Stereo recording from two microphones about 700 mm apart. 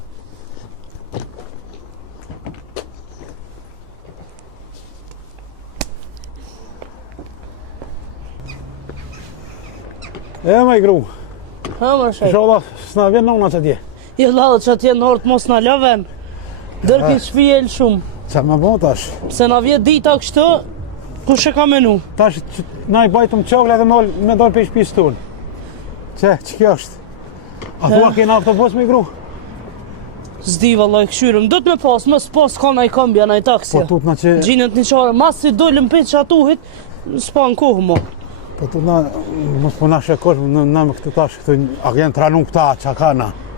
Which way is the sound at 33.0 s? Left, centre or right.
Right.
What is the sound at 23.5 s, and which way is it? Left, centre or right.
Speech, left.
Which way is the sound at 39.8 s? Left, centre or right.
Left.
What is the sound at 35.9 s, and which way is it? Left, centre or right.
Speech, right.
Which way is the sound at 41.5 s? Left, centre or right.
Left.